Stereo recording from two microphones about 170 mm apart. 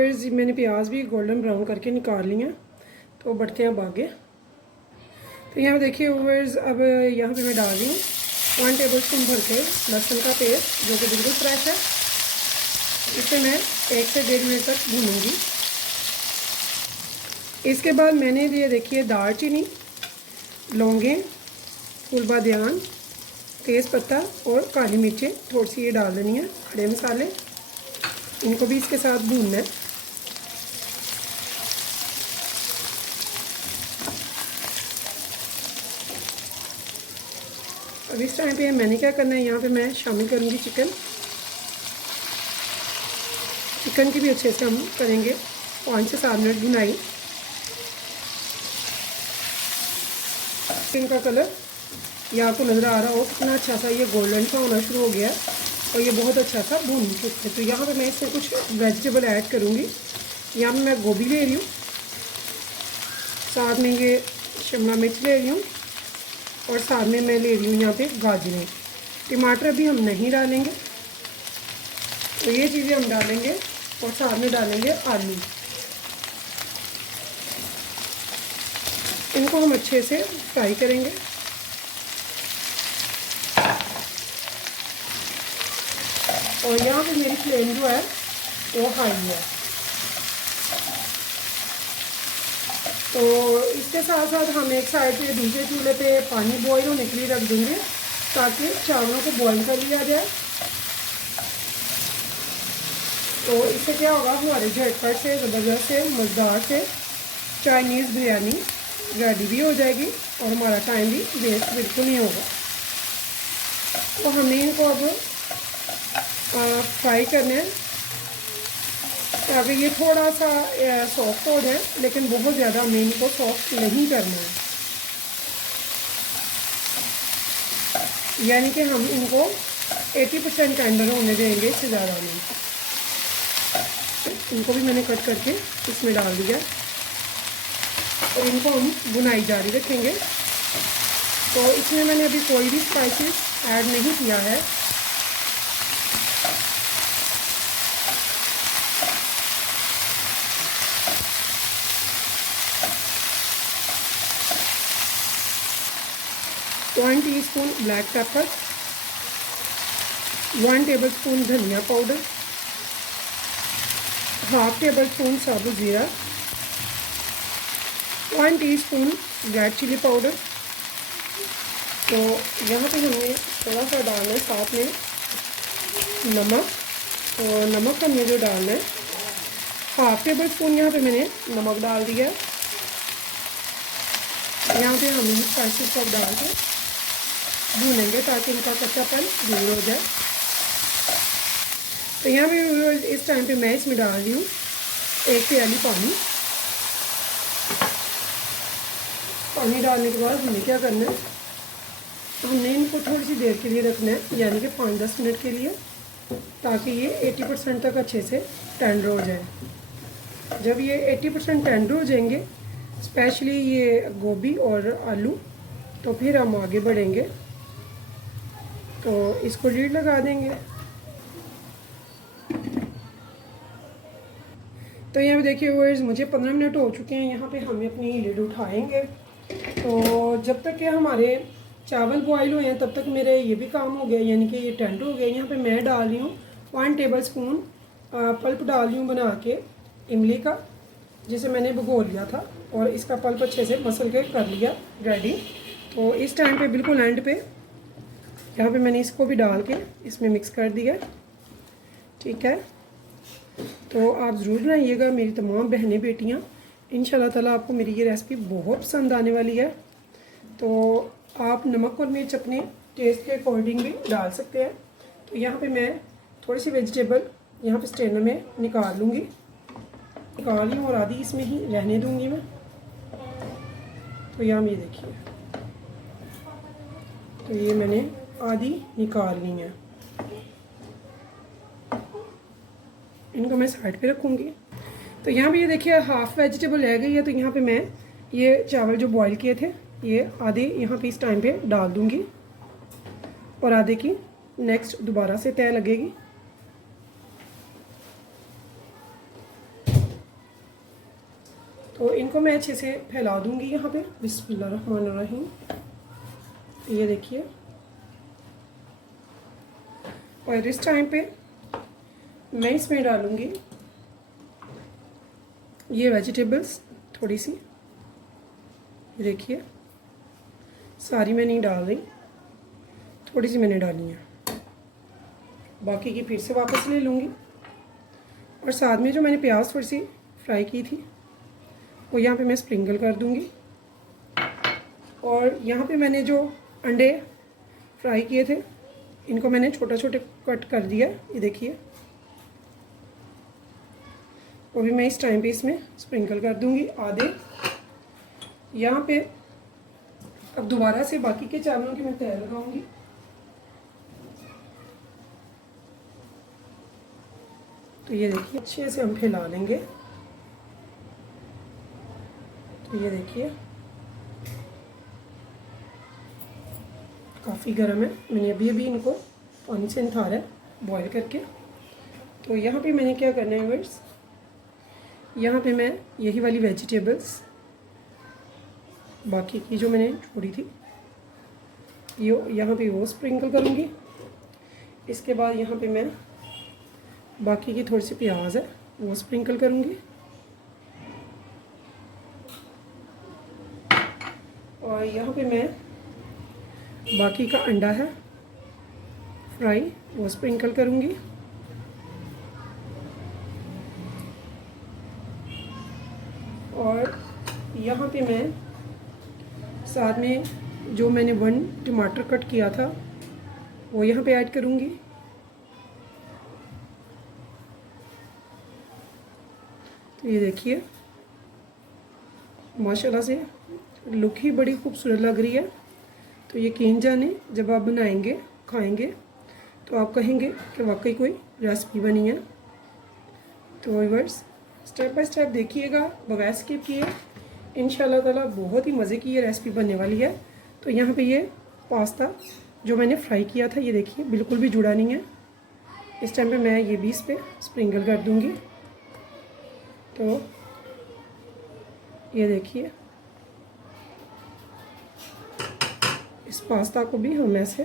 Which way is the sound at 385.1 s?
55° right (ahead or behind).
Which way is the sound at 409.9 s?
65° right (ahead or behind).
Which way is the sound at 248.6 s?
65° right (ahead or behind).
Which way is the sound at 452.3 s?
60° right (ahead or behind).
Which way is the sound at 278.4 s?
30° right (ahead or behind).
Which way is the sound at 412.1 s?
65° right (ahead or behind).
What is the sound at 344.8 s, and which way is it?
A woman's voice, 60° right (ahead or behind).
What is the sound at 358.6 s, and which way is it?
A woman's voice, 15° right (ahead or behind).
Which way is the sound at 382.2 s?
60° right (ahead or behind).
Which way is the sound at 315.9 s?
60° right (ahead or behind).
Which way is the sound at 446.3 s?
60° right (ahead or behind).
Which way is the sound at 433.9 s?
65° right (ahead or behind).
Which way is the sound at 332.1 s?
65° right (ahead or behind).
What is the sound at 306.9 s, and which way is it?
Speech, 30° right (ahead or behind).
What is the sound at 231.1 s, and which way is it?
A woman's voice, 30° right (ahead or behind).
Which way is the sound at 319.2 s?
70° right (ahead or behind).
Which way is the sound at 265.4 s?
45° right (ahead or behind).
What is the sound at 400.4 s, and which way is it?
Speech, 60° right (ahead or behind).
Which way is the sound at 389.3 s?
60° right (ahead or behind).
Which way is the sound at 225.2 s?
60° right (ahead or behind).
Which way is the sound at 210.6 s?
60° right (ahead or behind).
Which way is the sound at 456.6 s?
60° right (ahead or behind).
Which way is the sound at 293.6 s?
55° right (ahead or behind).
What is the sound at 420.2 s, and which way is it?
A woman's voice, 60° right (ahead or behind).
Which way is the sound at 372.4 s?
65° right (ahead or behind).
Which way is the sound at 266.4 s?
25° right (ahead or behind).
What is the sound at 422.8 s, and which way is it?
A woman's voice, 65° right (ahead or behind).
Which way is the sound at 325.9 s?
55° right (ahead or behind).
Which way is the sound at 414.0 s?
65° right (ahead or behind).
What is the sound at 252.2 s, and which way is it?
Speech, 55° right (ahead or behind).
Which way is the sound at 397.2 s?
65° right (ahead or behind).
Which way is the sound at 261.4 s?
60° right (ahead or behind).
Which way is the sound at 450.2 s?
55° right (ahead or behind).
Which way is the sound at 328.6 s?
65° right (ahead or behind).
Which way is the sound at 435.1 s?
70° right (ahead or behind).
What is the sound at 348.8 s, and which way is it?
Speech, 50° right (ahead or behind).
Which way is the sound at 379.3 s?
65° right (ahead or behind).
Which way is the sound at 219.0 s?
70° right (ahead or behind).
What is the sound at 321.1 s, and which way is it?
Speech, 65° right (ahead or behind).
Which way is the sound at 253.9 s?
60° right (ahead or behind).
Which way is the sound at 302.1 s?
45° right (ahead or behind).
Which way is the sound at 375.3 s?
60° right (ahead or behind).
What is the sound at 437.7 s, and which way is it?
A woman's voice, 45° right (ahead or behind).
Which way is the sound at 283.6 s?
60° right (ahead or behind).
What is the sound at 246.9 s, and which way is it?
Speech, 65° right (ahead or behind).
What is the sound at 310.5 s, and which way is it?
A woman's voice, 65° right (ahead or behind).